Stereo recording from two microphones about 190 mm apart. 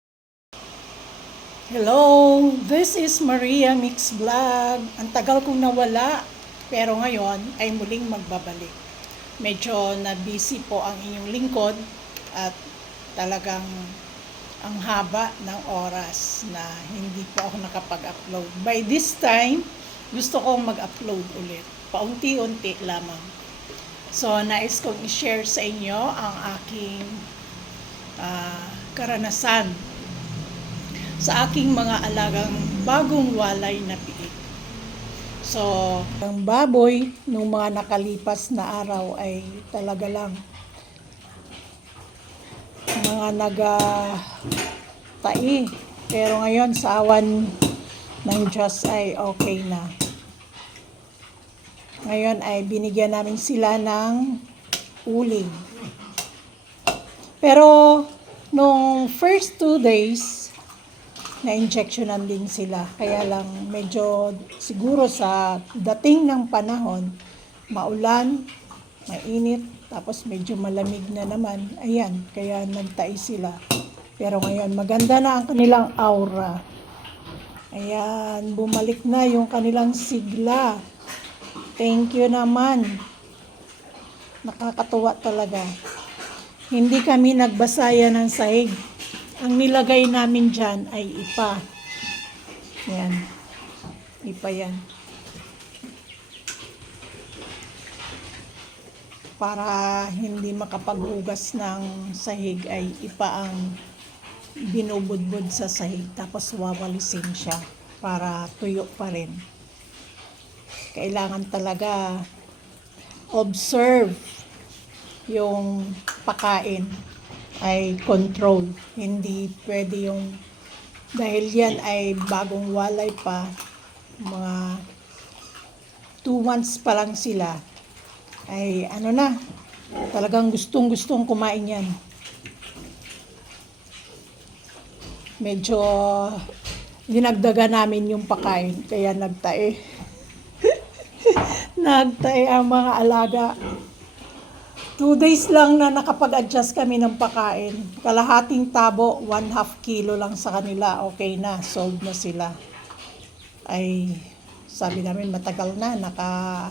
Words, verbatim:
Hello, this is Maria Mix Vlog. Ang tagal kong nawala, pero ngayon ay muling magbabalik. Medyo na-busy po ang inyong lingkod at talagang ang haba ng oras na hindi po ako nakapag-upload. By this time, gusto kong mag-upload ulit. Paunti-unti lamang. So, nais kong i-share sa inyo ang aking uh, karanasan sa aking mga alagang bagong walay na piig. So, ang baboy nung mga nakalipas na araw ay talaga lang mga naga-tai. Pero ngayon sa awan ng Diyos ay okay na. Ngayon ay binigyan namin sila ng uling. Pero nung first two days, na-injectionan din sila. Kaya lang medyo siguro sa dating ng panahon, maulan, mainit, tapos medyo malamig na naman. Ayan, kaya nagtai sila. Pero ngayon, maganda na ang kanilang aura. Ayan, bumalik na yung kanilang sigla. Thank you naman. Nakakatuwa talaga. Hindi kami nagbasaya ng sahig. Ang nilagay namin dyan ay ipa. Yan. Ipa yan. Para hindi makapaghugas ng sahig ay ipa ang binubudbud sa sahig. Tapos wawalisin siya para tuyo pa rin. Kailangan talaga observe yung pakain. Ay control. Hindi pwede yung dahil yan ay bagong walay pa, mga two months pa lang sila, ay ano na, talagang gustong gustong kumain yan. Medyo dinagdagan namin yung pakain, kaya nagtae. Nagtae ang mga alaga. Two days lang na nakapag-adjust kami ng pakain. Kalahating tabo, one half kilo lang sa kanila. Okay na, sold na sila. Ay, sabi namin matagal na, naka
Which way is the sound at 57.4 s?
5° right (ahead or behind).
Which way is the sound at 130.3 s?
Centre (ahead or behind).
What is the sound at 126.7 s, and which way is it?
Speech, centre (ahead or behind).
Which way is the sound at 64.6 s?
5° right (ahead or behind).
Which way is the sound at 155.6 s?
25° left (ahead or behind).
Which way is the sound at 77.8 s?
10° right (ahead or behind).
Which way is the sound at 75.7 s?
15° left (ahead or behind).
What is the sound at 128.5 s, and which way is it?
Speech, centre (ahead or behind).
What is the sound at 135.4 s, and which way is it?
A woman's voice, 5° left (ahead or behind).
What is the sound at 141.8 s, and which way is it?
Speech, centre (ahead or behind).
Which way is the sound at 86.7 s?
5° right (ahead or behind).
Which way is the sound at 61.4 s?
5° right (ahead or behind).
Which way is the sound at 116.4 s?
5° right (ahead or behind).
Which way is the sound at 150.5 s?
5° right (ahead or behind).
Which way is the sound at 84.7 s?
15° left (ahead or behind).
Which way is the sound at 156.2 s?
Centre (ahead or behind).